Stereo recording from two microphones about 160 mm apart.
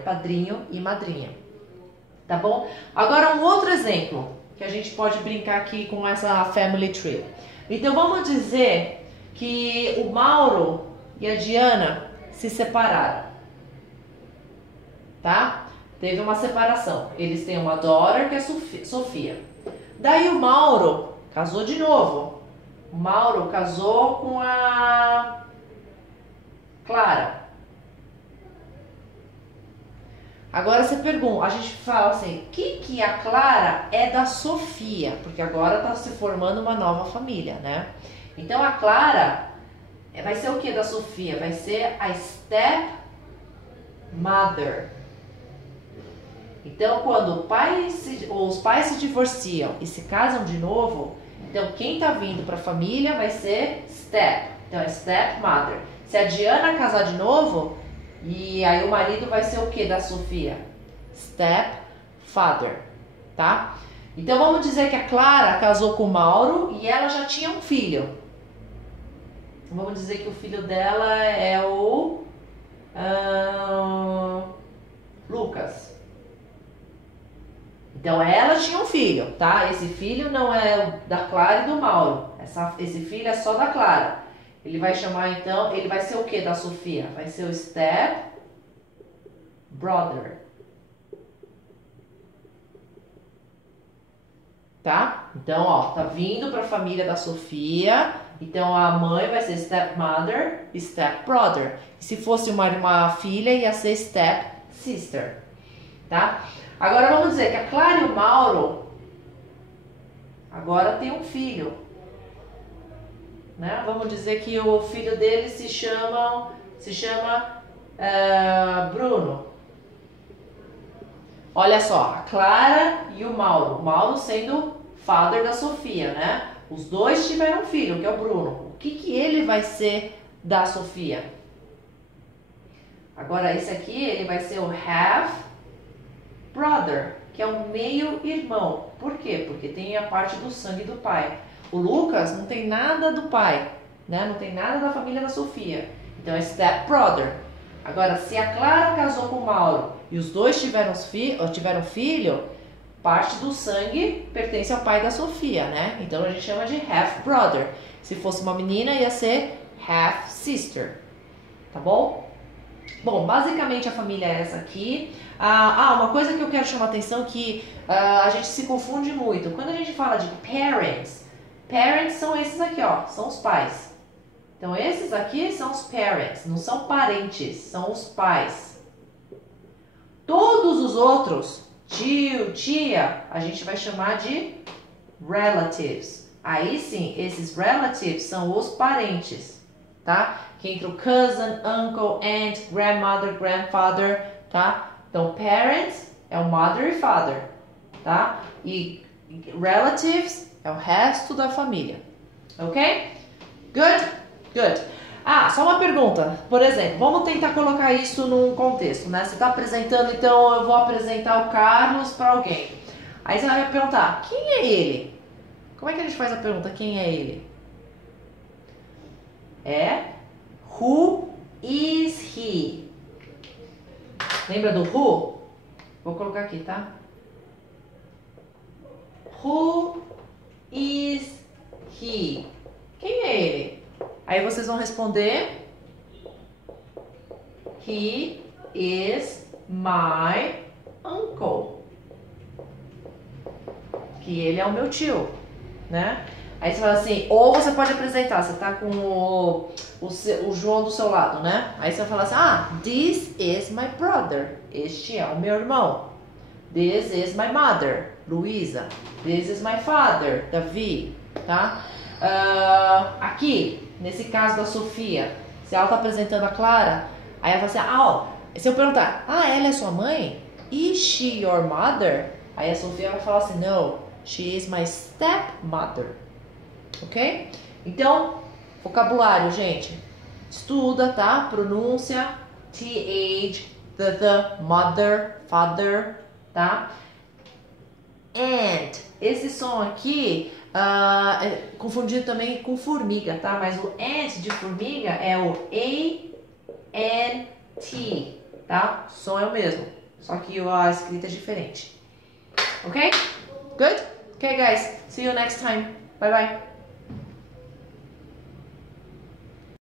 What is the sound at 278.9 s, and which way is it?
A woman's voice, 30° right (ahead or behind).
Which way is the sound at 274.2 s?
30° right (ahead or behind).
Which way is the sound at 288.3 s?
25° right (ahead or behind).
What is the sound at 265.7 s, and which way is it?
A woman's voice, 40° right (ahead or behind).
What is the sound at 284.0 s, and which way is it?
Speech, 25° right (ahead or behind).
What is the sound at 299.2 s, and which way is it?
A woman's voice, 20° right (ahead or behind).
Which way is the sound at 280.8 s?
30° right (ahead or behind).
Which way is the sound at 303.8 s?
25° right (ahead or behind).